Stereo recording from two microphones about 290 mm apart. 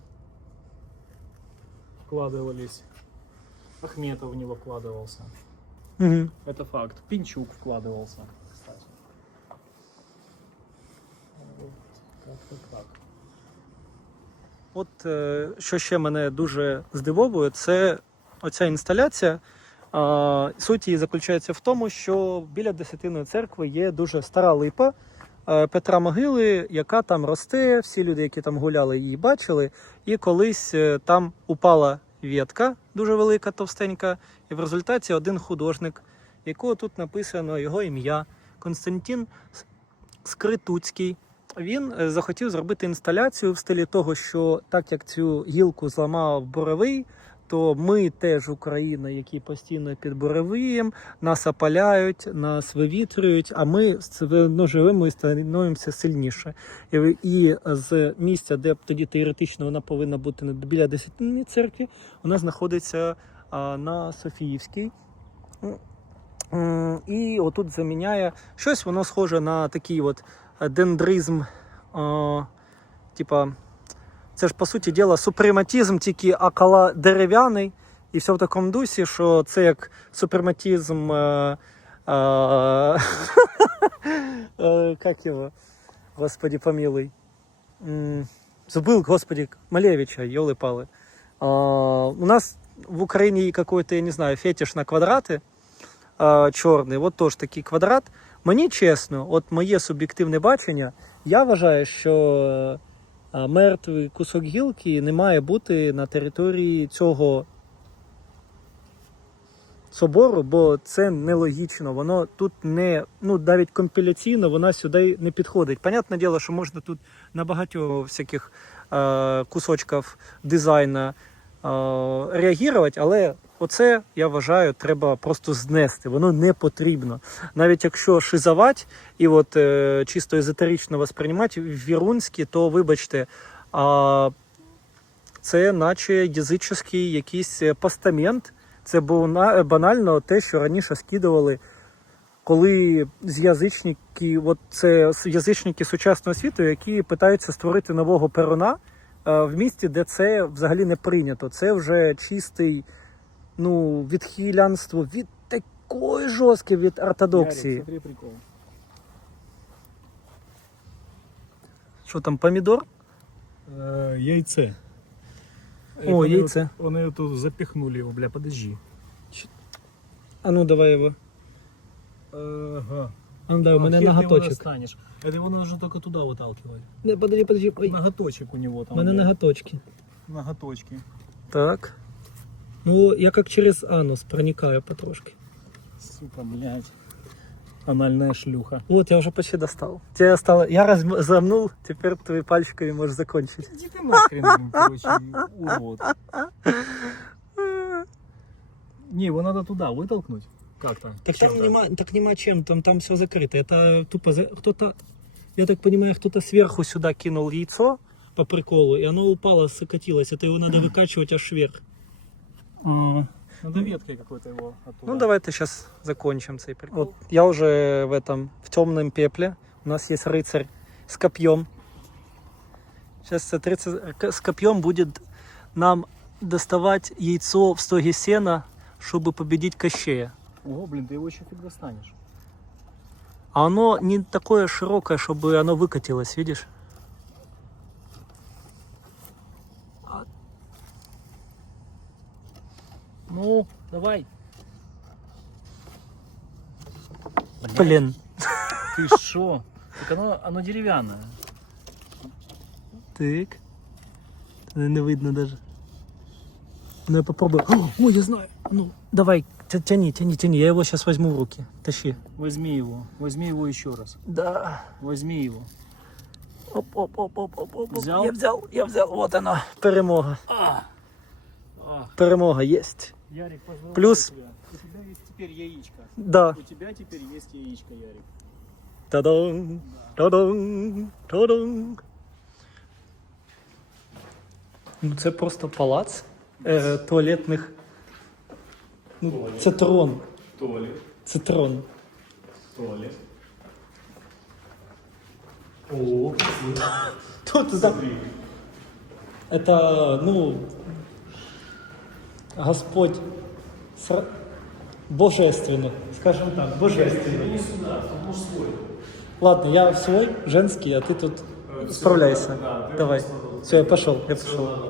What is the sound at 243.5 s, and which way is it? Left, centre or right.
Speech, right.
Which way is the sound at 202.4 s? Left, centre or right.
Left.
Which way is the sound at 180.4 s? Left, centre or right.
Centre.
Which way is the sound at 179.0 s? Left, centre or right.
Left.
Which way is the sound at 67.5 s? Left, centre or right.
Centre.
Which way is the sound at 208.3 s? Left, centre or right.
Left.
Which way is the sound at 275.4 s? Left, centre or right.
Centre.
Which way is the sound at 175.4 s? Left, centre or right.
Left.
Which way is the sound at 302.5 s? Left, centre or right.
Centre.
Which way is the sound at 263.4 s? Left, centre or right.
Right.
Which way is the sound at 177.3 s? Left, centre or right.
Left.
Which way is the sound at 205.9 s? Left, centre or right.
Left.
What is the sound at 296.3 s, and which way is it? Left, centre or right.
A man's voice, centre.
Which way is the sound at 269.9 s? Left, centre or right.
Centre.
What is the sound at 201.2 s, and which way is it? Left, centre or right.
Speech, left.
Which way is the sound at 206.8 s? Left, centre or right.
Centre.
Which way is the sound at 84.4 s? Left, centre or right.
Centre.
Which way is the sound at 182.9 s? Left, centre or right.
Left.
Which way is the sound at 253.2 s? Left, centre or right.
Centre.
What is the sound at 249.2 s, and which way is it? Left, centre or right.
Speech, right.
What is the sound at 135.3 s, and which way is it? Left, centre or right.
Speech, centre.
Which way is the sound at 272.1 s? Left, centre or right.
Centre.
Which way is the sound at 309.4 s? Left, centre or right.
Centre.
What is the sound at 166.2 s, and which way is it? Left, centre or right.
Speech, centre.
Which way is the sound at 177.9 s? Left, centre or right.
Left.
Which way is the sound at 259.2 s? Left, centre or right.
Centre.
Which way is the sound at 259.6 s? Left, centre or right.
Centre.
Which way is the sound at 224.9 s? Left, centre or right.
Centre.